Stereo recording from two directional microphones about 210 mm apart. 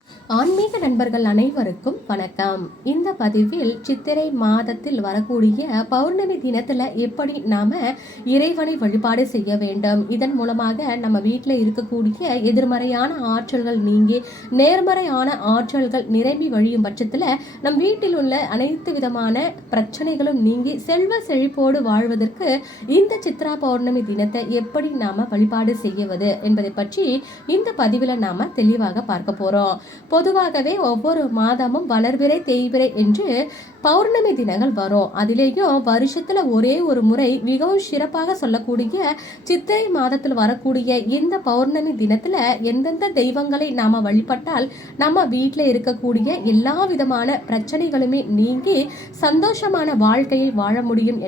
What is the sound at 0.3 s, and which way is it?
A woman's voice, 15° left (ahead or behind).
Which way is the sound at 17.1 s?
15° left (ahead or behind).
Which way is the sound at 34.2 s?
15° left (ahead or behind).